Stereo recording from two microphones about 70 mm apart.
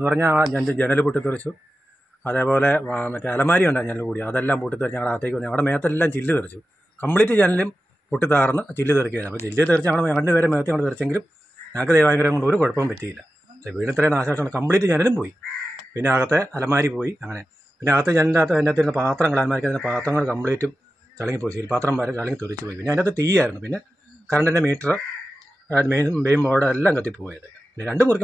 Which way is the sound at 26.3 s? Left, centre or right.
Left.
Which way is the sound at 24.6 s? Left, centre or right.
Left.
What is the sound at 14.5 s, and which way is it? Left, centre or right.
Speech, right.